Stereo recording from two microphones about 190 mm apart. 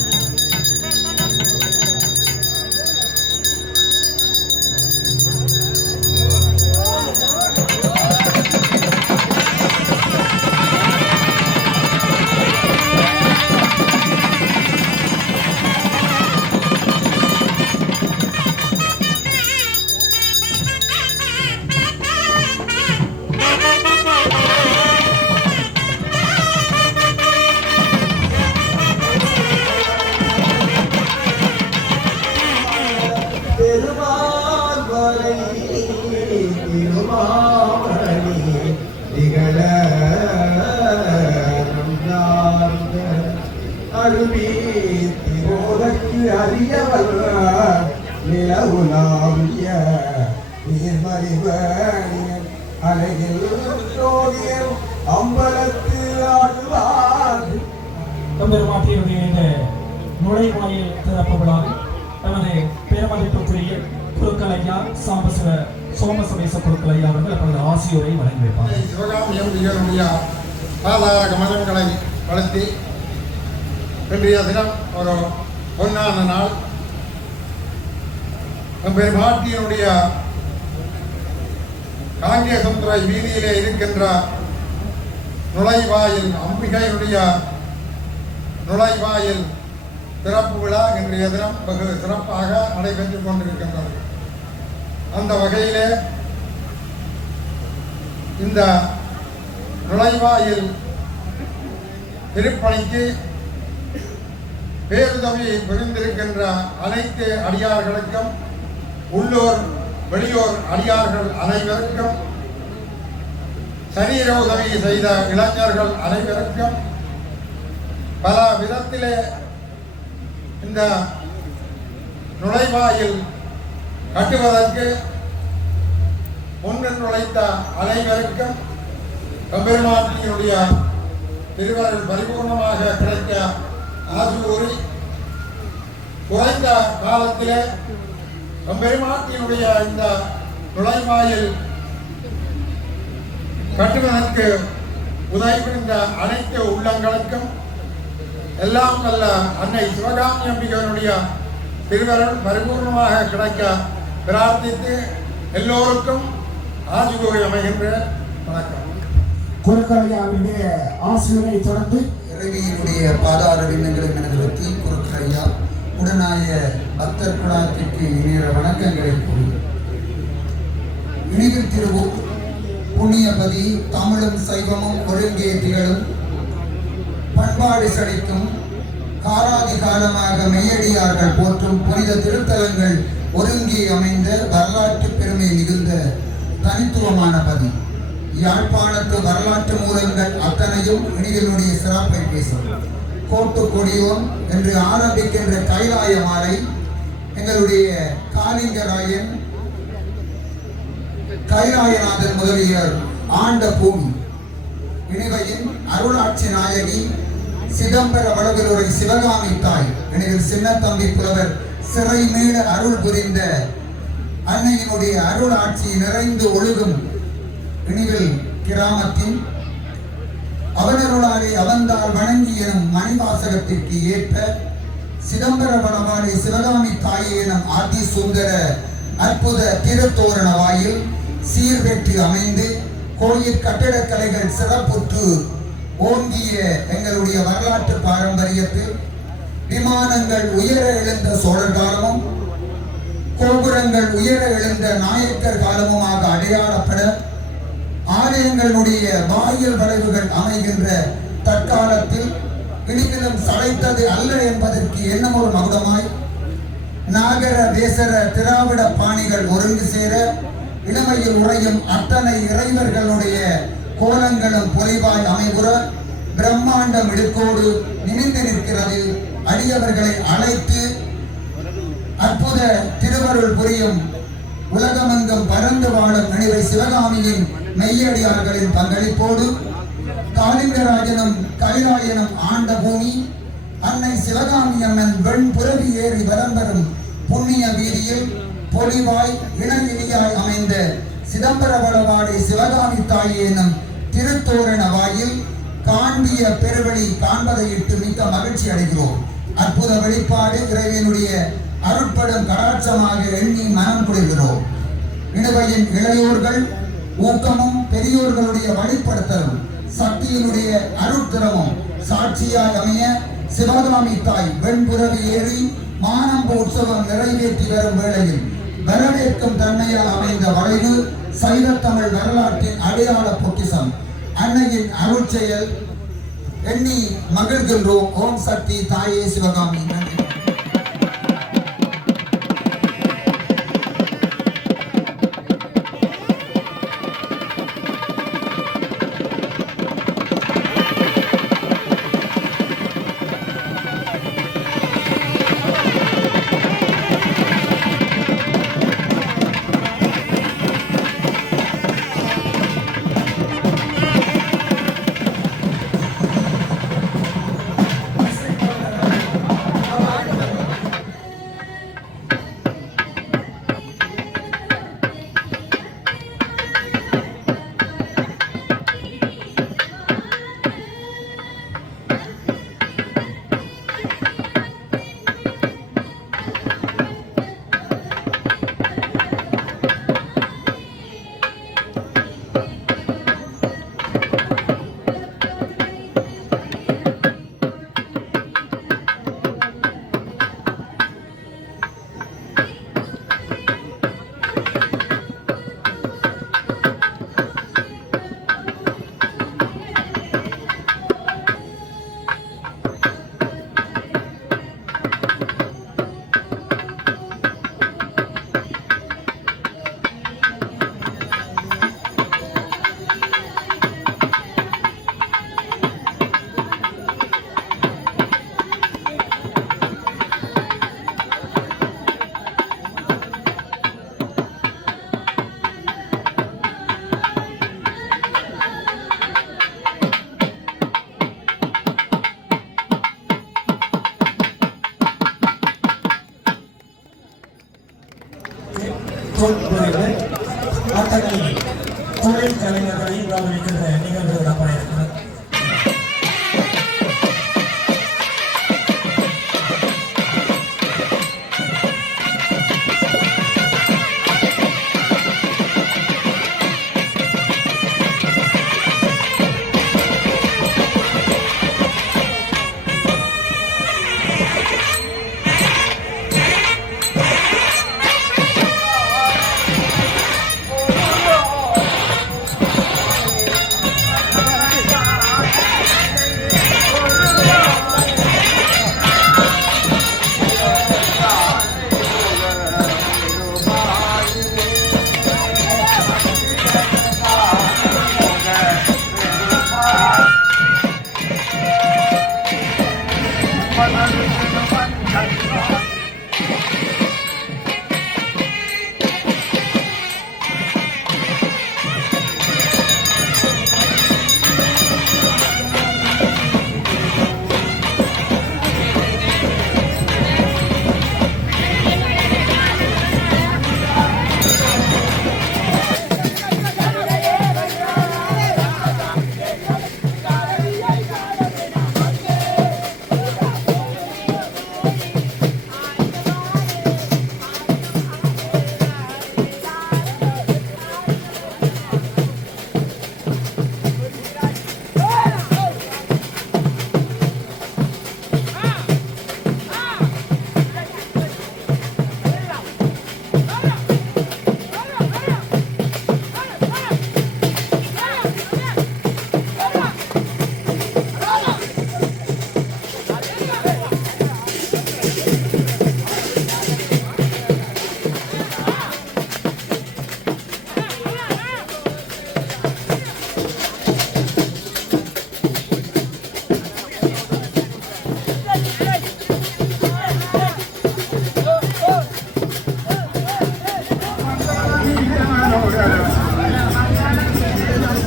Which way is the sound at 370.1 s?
15° right (ahead or behind).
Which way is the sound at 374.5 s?
15° right (ahead or behind).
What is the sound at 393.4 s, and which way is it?
Music, 25° right (ahead or behind).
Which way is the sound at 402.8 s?
20° right (ahead or behind).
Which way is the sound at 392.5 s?
20° right (ahead or behind).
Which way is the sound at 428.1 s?
25° right (ahead or behind).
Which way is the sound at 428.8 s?
25° right (ahead or behind).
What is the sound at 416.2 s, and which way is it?
Music, 25° right (ahead or behind).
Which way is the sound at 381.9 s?
20° right (ahead or behind).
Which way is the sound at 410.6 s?
20° right (ahead or behind).